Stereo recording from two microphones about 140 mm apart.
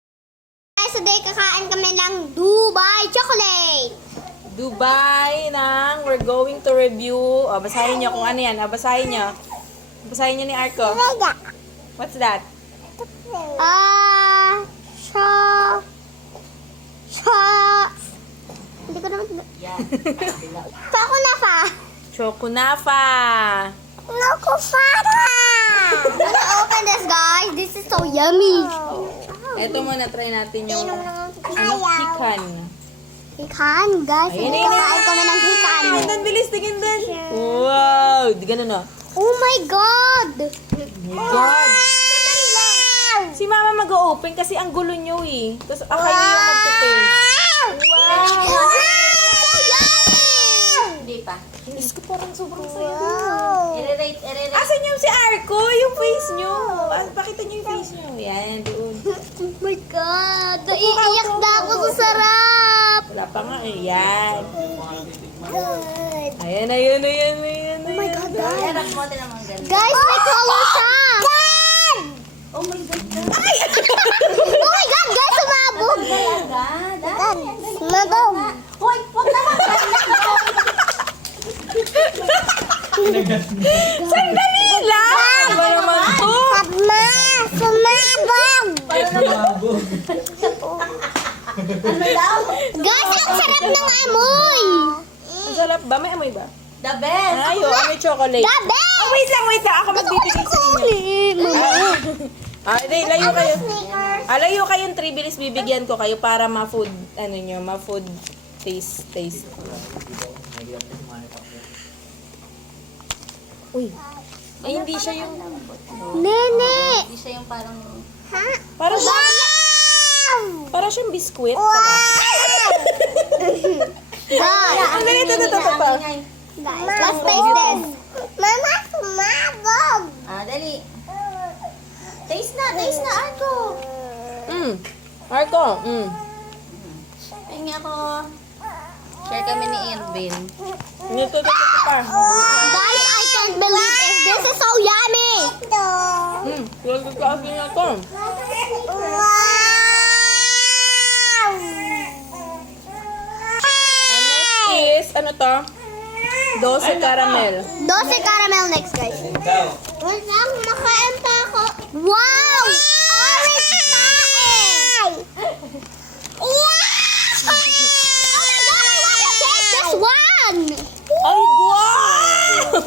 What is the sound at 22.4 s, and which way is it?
A woman's voice, 35° left (ahead or behind).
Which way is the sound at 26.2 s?
20° right (ahead or behind).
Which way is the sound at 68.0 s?
15° right (ahead or behind).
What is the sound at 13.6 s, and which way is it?
Child singing, 30° right (ahead or behind).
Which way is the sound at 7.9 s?
55° left (ahead or behind).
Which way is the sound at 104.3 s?
45° left (ahead or behind).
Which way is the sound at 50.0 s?
35° left (ahead or behind).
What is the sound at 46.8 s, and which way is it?
Speech, 20° left (ahead or behind).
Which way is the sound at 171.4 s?
25° left (ahead or behind).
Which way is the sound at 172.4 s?
55° left (ahead or behind).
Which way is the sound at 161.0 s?
30° right (ahead or behind).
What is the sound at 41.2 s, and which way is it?
Baby cry, 30° left (ahead or behind).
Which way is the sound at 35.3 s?
30° left (ahead or behind).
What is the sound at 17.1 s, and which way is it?
Child singing, 30° right (ahead or behind).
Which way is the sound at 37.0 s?
15° right (ahead or behind).